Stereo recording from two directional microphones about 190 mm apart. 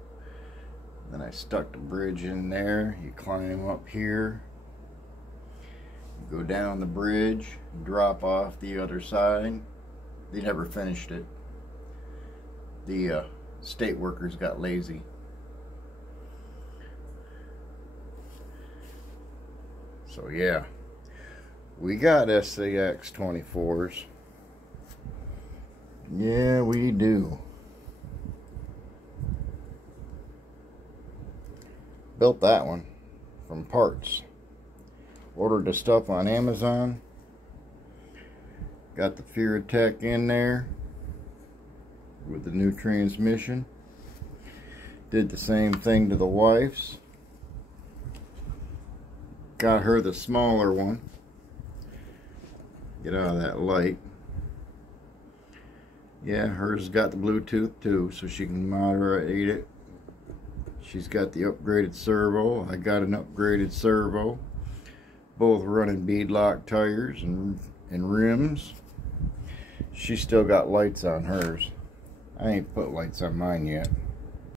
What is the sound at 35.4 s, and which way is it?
Speech, 10° right (ahead or behind).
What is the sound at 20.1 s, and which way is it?
Speech, centre (ahead or behind).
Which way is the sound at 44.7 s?
15° right (ahead or behind).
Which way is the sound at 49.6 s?
5° right (ahead or behind).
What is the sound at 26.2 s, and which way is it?
Speech, 15° right (ahead or behind).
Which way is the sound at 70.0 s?
5° right (ahead or behind).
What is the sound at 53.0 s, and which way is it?
Speech, centre (ahead or behind).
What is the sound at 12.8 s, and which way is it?
Speech, 5° left (ahead or behind).